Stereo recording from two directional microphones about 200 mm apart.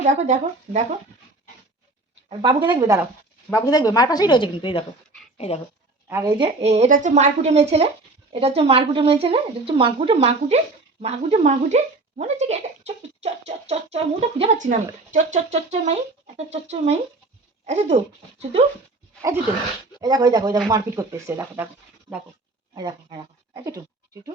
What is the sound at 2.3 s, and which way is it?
Speech, 25° right (ahead or behind).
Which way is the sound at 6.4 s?
30° right (ahead or behind).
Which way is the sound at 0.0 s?
35° right (ahead or behind).